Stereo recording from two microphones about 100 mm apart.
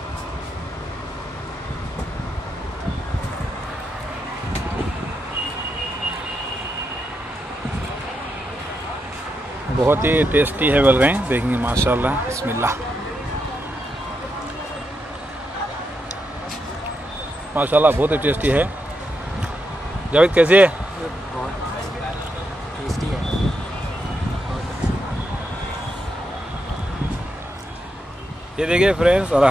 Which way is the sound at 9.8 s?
20° right (ahead or behind).